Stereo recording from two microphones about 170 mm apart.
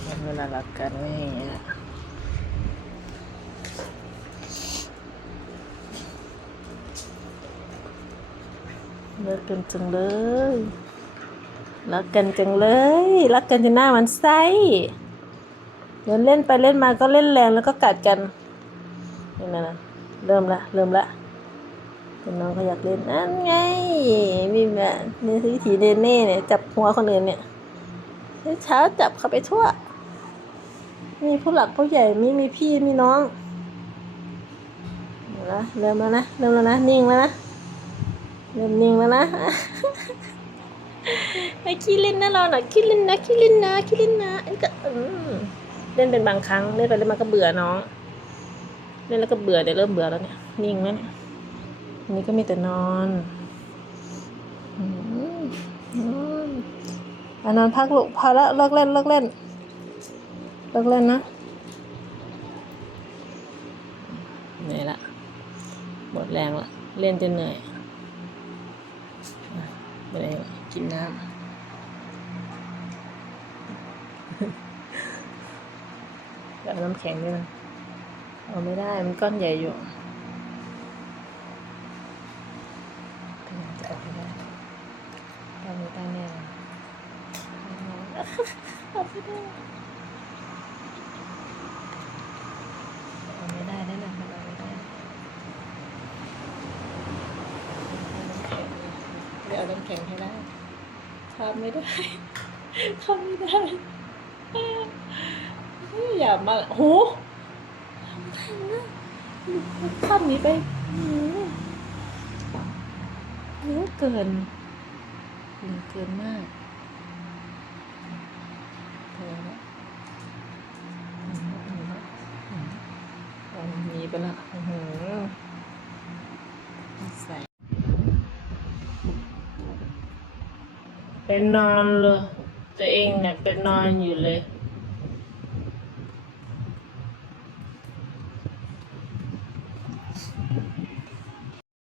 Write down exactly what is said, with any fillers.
Terminal at kami.รักกันจังเลยรักกันจังเลยรักกันจนหน้ามันไส้เดินเล่นไปเล่นมาก็เล่นแรงแล้วก็กัดกันนี่นะนะเริ่มละเริ่มละเป็นน้องเขาอยากเล่นนั่นไงมีแบบนี่วิธีเดนเน่เนี่ยจับหัวคนอื่นเนี่ยเช้าจับเขาไปทั่วมีผู้หลักผู้ใหญ่มีมีพี่มีน้องนะเริ่มแล้วนะเริ่มแล้วนะนิ่งแล้วนะเริ่มนิ่งแล้วนะไอ้ขี้เล่นนะเราหน่อยขี้เล่นนะขี้เล่นนะขี้เล่นนะก็เล่นเป็นบางครั้งเล่นไปเล่นมาก็เบื่อน้องเล่นแล้วก็เบื่อเดี๋ยวเริ่มเบื่อแล้วเนี่ยนิ่งแล้วเนี่ยอันนี้ก็มีแต่นอนอ่ะนอนพักลูกพอแล้วเลิกเล่นเลิกเล่นเลิกเล่นนะเหนื่อยละหมดแรงละเล่นจนเหนื่อยไปเลยกินน้ำแล้วน้ำแข็งด้วยนะเอาไม่ได้มันก้อนใหญ่อยู่จะเอาไม่ได้ตอนนี้ตาแน่เอาไม่ได้เอาไม่ได้ได้นะเอาไม่ได้เดี๋ยวเอาน้ำแข็งให้ได้ทำไม่ได้ทำไม่ได้อย่ามาโหทำแข็งนะข้ามนี้ไปเยอะเกินเยอะเกินมากเธอละเอาหนีไปละใส่เป็นนอนเลยตัวเองเนี่ยเป็นนอนอยู่เลย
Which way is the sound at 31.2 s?
20° right (ahead or behind).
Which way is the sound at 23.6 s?
15° left (ahead or behind).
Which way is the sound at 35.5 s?
20° right (ahead or behind).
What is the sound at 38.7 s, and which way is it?
A woman's voice, 20° right (ahead or behind).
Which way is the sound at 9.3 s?
10° left (ahead or behind).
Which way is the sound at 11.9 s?
5° left (ahead or behind).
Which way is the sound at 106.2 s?
35° right (ahead or behind).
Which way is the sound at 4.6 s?
25° left (ahead or behind).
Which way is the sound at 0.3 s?
15° left (ahead or behind).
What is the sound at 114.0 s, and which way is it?
Speech, 15° right (ahead or behind).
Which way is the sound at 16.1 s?
15° left (ahead or behind).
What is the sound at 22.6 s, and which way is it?
A woman's voice, 15° left (ahead or behind).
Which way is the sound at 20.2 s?
10° left (ahead or behind).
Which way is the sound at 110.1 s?
20° right (ahead or behind).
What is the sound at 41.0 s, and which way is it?
A woman's voice, 5° right (ahead or behind).